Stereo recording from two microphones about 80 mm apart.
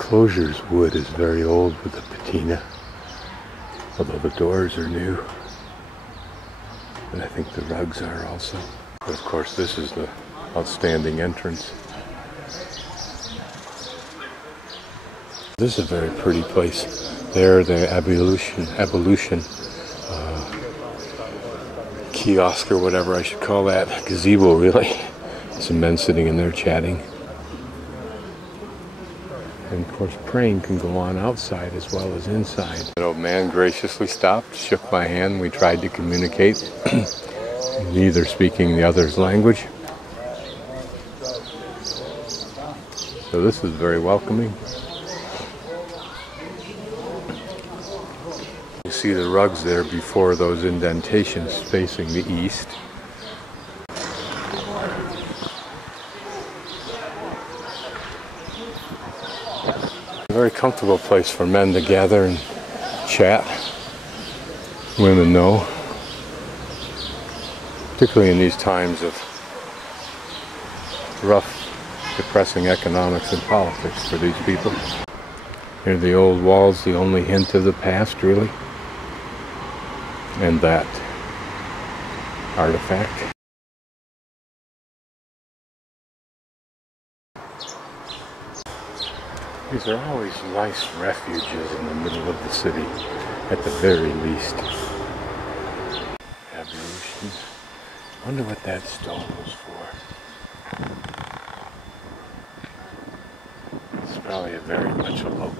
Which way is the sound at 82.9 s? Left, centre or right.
Left.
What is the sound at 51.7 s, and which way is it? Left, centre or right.
Speech, centre.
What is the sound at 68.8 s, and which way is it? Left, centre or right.
Speech, centre.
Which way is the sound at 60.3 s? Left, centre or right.
Centre.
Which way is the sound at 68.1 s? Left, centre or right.
Left.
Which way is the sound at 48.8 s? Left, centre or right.
Left.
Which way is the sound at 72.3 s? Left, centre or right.
Left.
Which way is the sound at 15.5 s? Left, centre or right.
Centre.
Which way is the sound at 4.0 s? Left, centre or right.
Centre.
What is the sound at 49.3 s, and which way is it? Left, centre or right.
Speech, left.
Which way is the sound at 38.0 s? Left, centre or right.
Centre.